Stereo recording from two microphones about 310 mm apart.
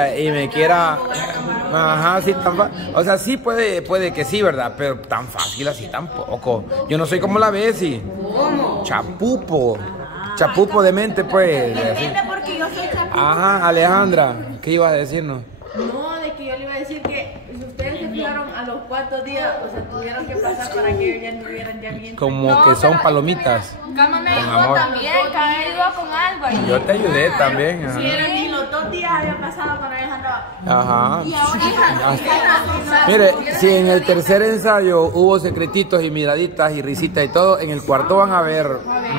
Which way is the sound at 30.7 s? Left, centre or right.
Centre.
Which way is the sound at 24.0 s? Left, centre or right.
Left.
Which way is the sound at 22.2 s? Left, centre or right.
Centre.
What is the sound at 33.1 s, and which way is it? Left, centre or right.
Speech, centre.